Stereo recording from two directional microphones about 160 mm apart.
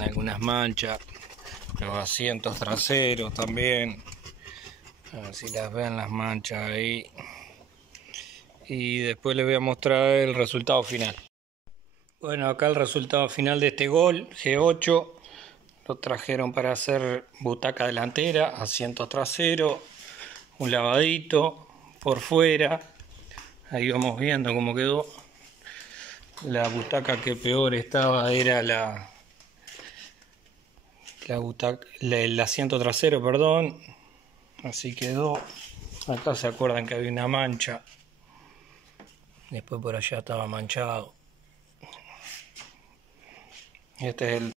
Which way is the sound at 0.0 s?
5° right (ahead or behind).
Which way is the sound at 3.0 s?
30° left (ahead or behind).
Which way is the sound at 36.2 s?
30° left (ahead or behind).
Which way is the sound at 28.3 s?
25° left (ahead or behind).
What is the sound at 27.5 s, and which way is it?
Speech, 45° left (ahead or behind).